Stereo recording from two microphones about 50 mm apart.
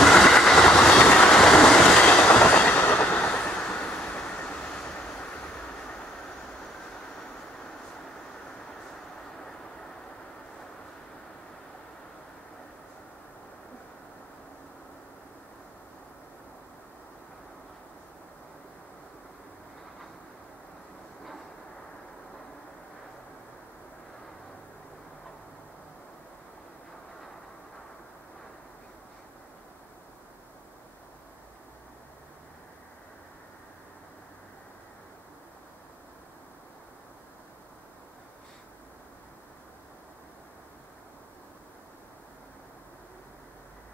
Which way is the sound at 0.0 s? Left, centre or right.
Centre.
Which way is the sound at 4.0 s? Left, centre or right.
Left.